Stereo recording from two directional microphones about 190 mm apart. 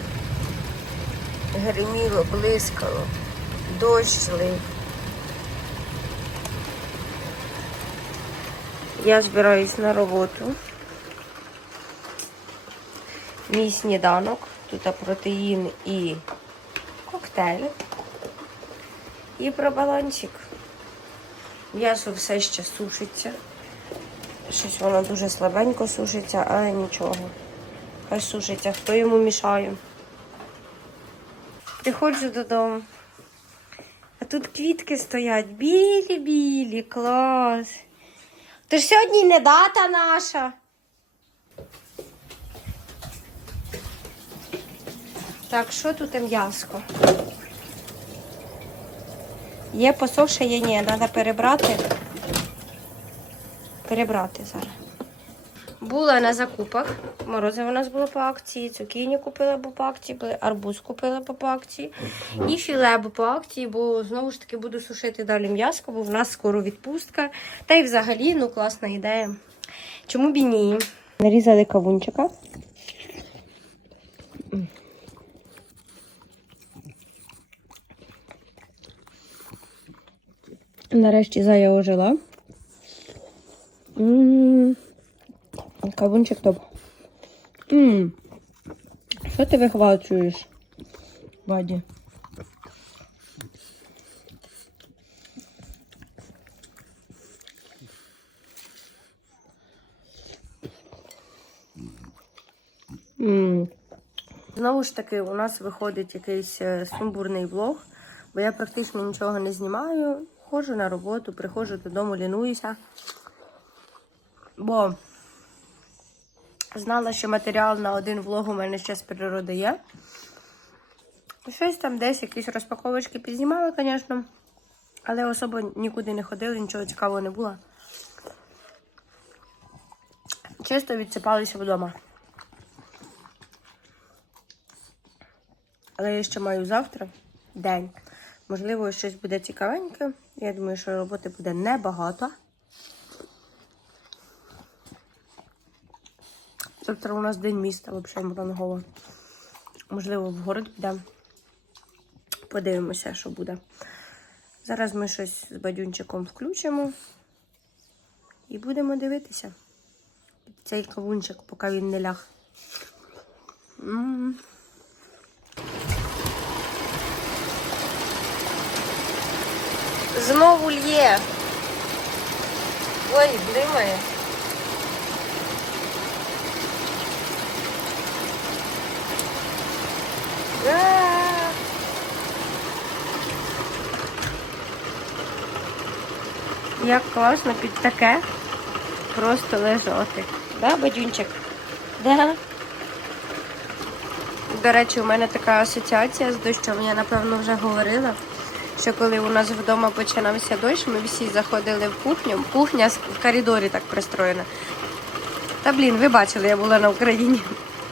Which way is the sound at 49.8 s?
5° right (ahead or behind).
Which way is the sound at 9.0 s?
10° right (ahead or behind).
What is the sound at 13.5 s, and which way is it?
Speech, 10° right (ahead or behind).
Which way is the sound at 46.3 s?
5° right (ahead or behind).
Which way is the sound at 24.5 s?
5° right (ahead or behind).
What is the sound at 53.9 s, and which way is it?
Speech, 5° right (ahead or behind).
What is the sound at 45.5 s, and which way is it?
Speech, centre (ahead or behind).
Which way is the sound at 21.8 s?
5° right (ahead or behind).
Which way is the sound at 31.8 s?
10° right (ahead or behind).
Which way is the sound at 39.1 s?
15° right (ahead or behind).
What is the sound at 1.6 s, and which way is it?
Speech, 15° right (ahead or behind).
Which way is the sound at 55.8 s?
Centre (ahead or behind).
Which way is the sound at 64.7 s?
20° right (ahead or behind).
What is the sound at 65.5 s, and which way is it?
Speech, 5° right (ahead or behind).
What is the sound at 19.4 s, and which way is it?
Speech, 5° right (ahead or behind).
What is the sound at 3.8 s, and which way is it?
Speech, 15° right (ahead or behind).